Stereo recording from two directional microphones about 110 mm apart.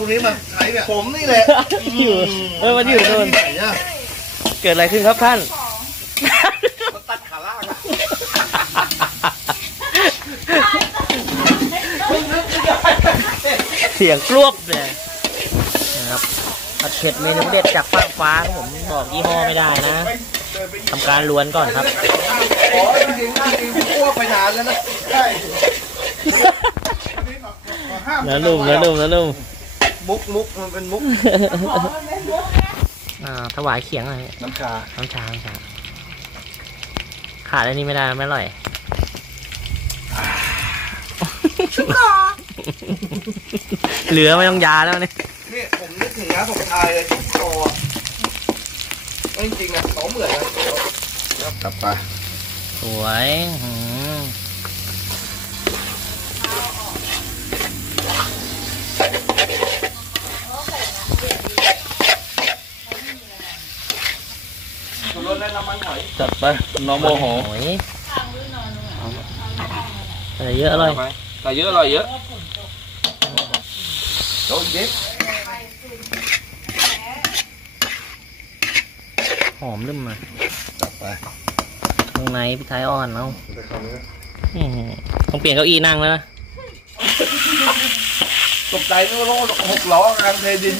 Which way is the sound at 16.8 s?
30° right (ahead or behind).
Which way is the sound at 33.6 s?
30° right (ahead or behind).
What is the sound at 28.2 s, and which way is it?
Speech, 45° right (ahead or behind).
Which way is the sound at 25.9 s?
45° right (ahead or behind).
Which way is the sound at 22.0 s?
35° right (ahead or behind).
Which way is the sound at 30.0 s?
15° right (ahead or behind).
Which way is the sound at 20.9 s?
50° right (ahead or behind).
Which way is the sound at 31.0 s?
50° right (ahead or behind).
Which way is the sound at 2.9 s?
25° right (ahead or behind).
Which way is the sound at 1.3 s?
30° right (ahead or behind).